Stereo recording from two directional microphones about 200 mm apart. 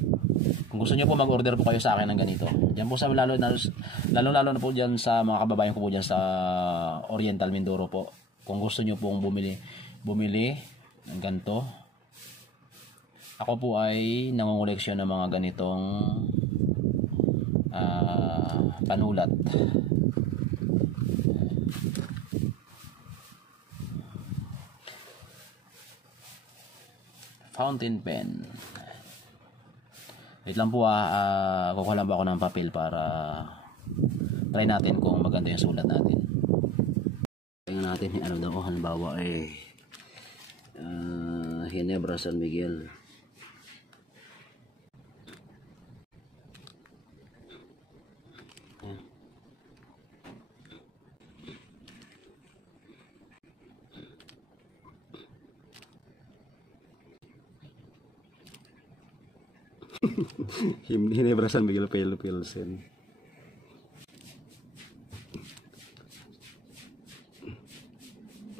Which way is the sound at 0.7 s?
30° left (ahead or behind).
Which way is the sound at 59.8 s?
25° left (ahead or behind).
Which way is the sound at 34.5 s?
25° left (ahead or behind).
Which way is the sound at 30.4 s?
20° left (ahead or behind).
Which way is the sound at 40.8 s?
25° left (ahead or behind).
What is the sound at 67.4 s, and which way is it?
Shuffle, 30° left (ahead or behind).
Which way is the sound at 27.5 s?
20° left (ahead or behind).